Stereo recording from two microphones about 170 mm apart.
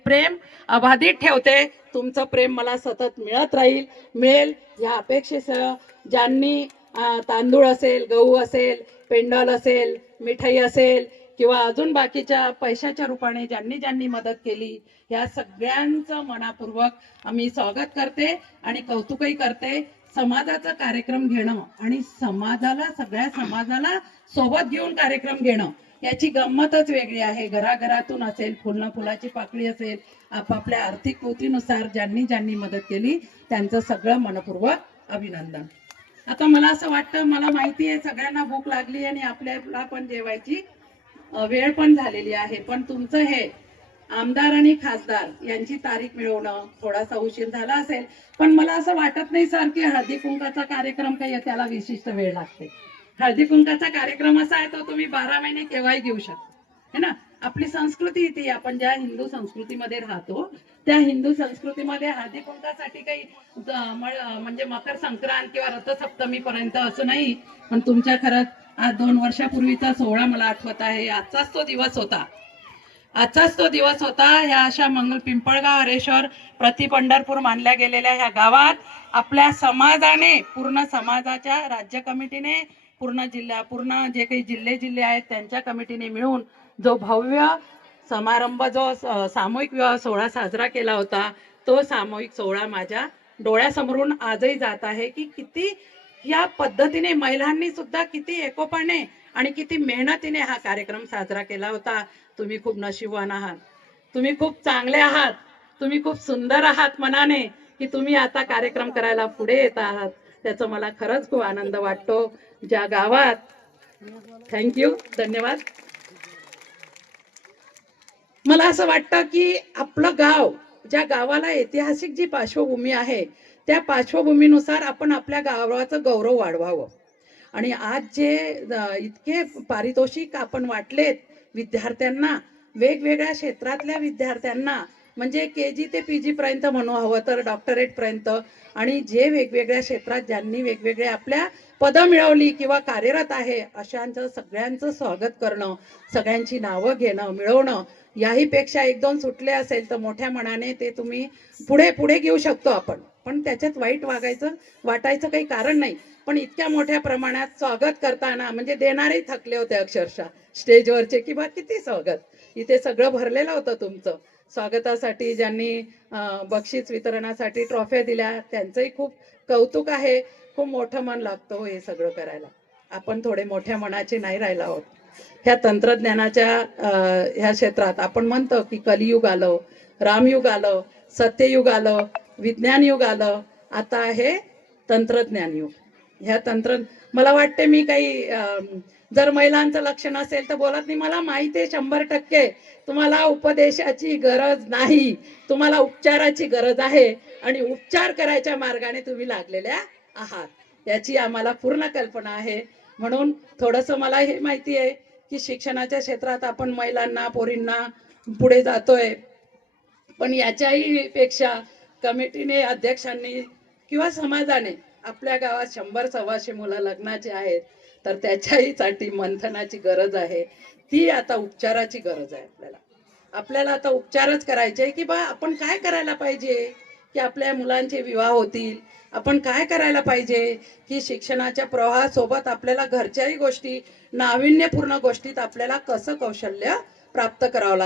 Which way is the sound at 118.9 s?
15° right (ahead or behind).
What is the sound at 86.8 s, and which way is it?
A man's voice, 20° left (ahead or behind).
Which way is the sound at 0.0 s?
5° right (ahead or behind).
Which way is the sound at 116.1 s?
75° right (ahead or behind).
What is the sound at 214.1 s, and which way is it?
Speech, 25° right (ahead or behind).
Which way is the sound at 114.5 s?
10° right (ahead or behind).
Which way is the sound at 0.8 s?
5° left (ahead or behind).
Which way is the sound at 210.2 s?
20° right (ahead or behind).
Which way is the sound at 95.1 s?
10° left (ahead or behind).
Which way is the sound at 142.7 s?
15° right (ahead or behind).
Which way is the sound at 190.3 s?
15° right (ahead or behind).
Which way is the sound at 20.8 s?
75° right (ahead or behind).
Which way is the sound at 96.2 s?
10° left (ahead or behind).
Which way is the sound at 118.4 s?
10° right (ahead or behind).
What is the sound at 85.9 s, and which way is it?
A man's voice, centre (ahead or behind).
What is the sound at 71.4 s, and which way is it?
A man's voice, 70° right (ahead or behind).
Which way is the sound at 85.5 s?
15° right (ahead or behind).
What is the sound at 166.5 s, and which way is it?
Speech, 15° right (ahead or behind).